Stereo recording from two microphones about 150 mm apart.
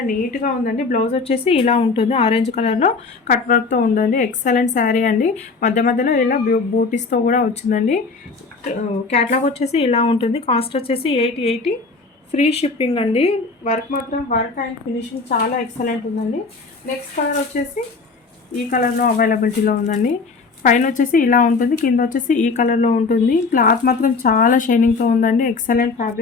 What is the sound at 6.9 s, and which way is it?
A woman's voice, 55° left (ahead or behind).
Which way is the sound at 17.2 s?
60° left (ahead or behind).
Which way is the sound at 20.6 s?
60° left (ahead or behind).